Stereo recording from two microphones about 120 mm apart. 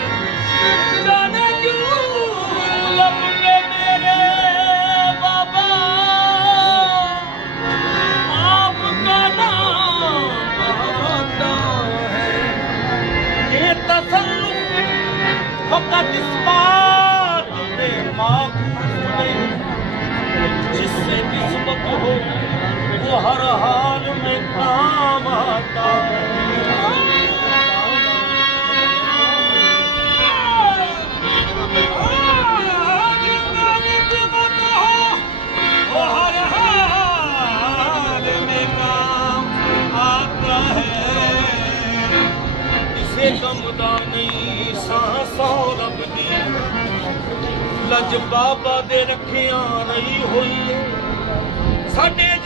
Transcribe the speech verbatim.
फकत इस बात में माकूल है, जिससे किस्मत हो वो हर हाल में काम आता है। वो हर हाल में काम आता है। इसे कमदानी सांसों रब दी लज बाबा दे रखिया रही हुई है। साडे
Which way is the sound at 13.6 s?
40° left (ahead or behind).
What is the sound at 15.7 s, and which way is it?
Music, 40° left (ahead or behind).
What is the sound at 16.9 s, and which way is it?
Bleat, 30° left (ahead or behind).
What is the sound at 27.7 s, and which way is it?
Music, 45° left (ahead or behind).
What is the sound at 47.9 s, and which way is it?
Speech, 45° left (ahead or behind).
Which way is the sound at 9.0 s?
55° left (ahead or behind).